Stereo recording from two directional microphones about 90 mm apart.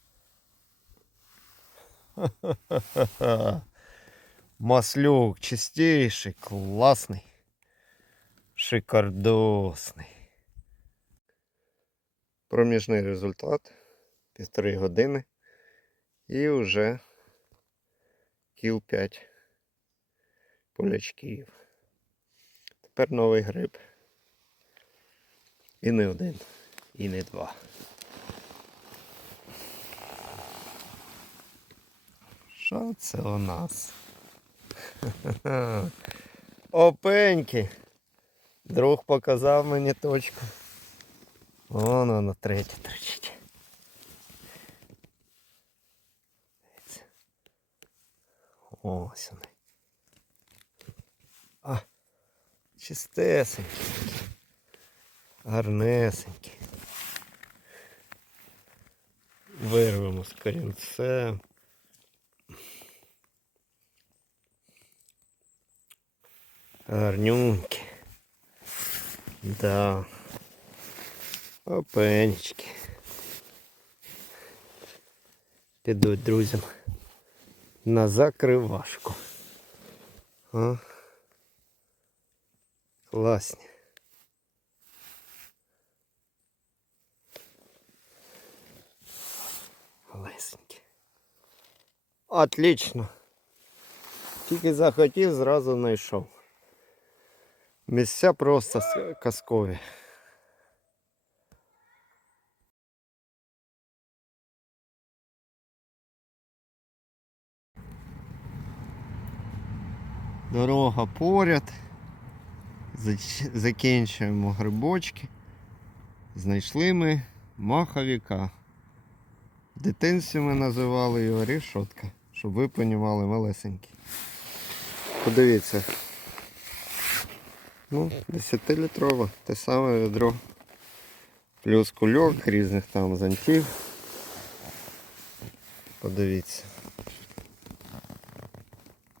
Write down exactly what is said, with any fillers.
Маслюк чистейший, классный, шикардосний. Проміжний результат. Півтори години. І вже кіл п'ять полячків. Тепер новий гриб. І не один, і не два. Що це у нас? Опеньки! Друг показав мені точку. Вон вона третя торчить. Ось вони. А, чистесенькі. Гарнесенькі. Вирвемо з корінцем. Гарнюнькі. Да. Опенечки. Підуть друзям на закривашку. О. Класні. Лесенькі. Отлично. Тільки захотів, зразу знайшов. Місця просто казкові. Дорога поряд. Закінчуємо грибочки. Знайшли ми маховика. В дитинстві ми називали його решетка, щоб ви розуміли, малесенький. Подивіться. Ну, десятилітрове, те саме відро. Плюс кульок різних там зонтів. Подивіться.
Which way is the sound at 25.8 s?
20° left (ahead or behind).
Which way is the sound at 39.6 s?
45° left (ahead or behind).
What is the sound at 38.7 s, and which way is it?
Speech, 25° left (ahead or behind).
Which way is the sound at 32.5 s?
5° right (ahead or behind).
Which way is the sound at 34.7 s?
Centre (ahead or behind).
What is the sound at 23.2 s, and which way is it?
Speech, 20° left (ahead or behind).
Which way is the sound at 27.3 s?
5° right (ahead or behind).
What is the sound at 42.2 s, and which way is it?
Speech, 30° left (ahead or behind).